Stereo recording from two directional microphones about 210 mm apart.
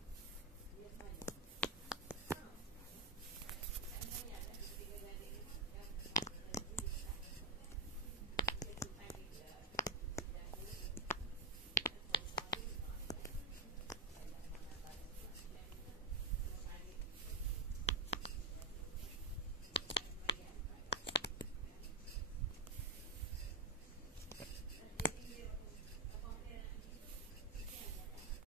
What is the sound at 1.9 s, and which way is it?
Finger snapping, 5° right (ahead or behind).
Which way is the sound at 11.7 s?
15° left (ahead or behind).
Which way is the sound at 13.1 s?
15° left (ahead or behind).